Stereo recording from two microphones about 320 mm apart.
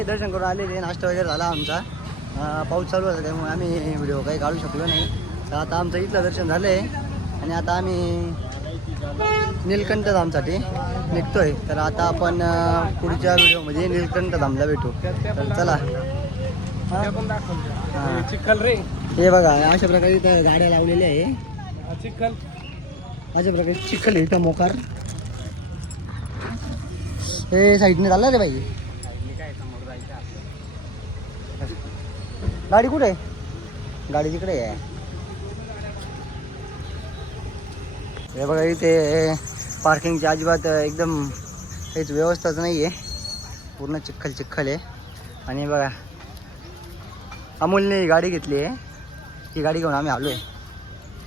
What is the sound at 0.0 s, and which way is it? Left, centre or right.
Speech, centre.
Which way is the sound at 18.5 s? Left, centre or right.
Left.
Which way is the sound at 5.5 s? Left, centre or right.
Centre.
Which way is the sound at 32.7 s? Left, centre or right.
Centre.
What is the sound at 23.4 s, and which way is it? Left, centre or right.
Speech, left.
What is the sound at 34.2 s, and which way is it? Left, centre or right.
Speech, centre.